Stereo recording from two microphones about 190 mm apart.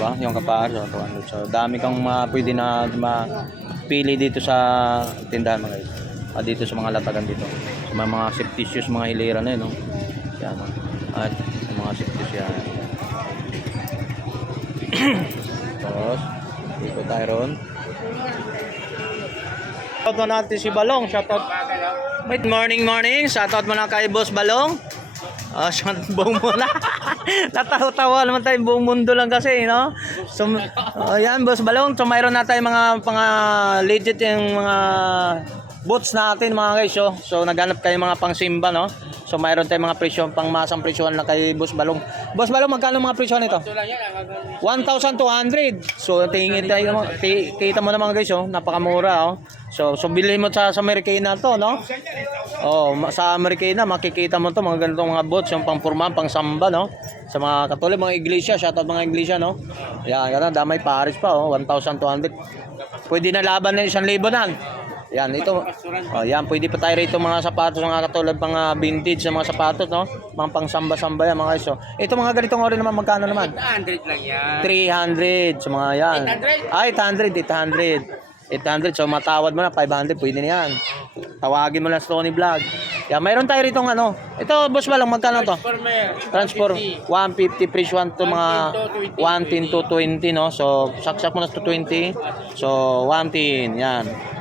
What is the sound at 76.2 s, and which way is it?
Speech, 25° right (ahead or behind).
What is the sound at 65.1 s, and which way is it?
Speech, 20° right (ahead or behind).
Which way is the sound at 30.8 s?
30° right (ahead or behind).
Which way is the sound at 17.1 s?
15° right (ahead or behind).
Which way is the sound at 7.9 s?
10° right (ahead or behind).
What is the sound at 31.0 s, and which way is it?
A man's voice, 20° right (ahead or behind).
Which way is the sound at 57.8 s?
25° right (ahead or behind).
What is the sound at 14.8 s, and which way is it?
Speech, 5° right (ahead or behind).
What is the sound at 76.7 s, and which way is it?
Speech, 10° right (ahead or behind).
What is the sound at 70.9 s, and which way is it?
Speech, 15° right (ahead or behind).